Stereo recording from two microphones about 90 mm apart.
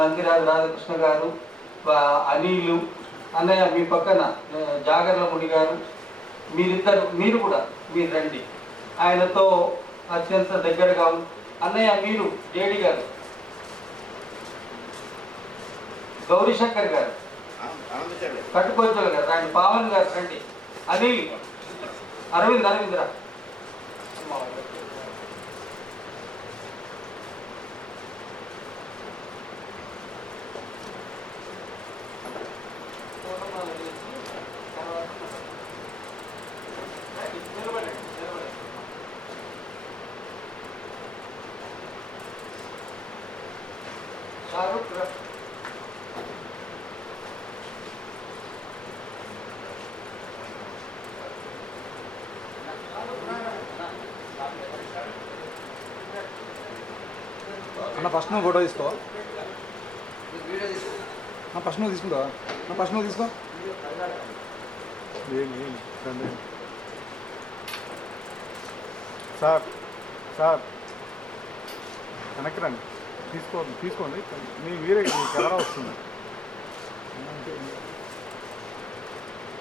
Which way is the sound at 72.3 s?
15° left (ahead or behind).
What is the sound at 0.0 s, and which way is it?
A man's voice, 15° left (ahead or behind).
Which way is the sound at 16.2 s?
15° left (ahead or behind).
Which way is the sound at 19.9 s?
10° left (ahead or behind).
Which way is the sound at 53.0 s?
15° left (ahead or behind).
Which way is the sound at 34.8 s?
15° left (ahead or behind).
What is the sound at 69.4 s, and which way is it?
Speech, 10° left (ahead or behind).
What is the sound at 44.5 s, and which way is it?
Speech, 15° left (ahead or behind).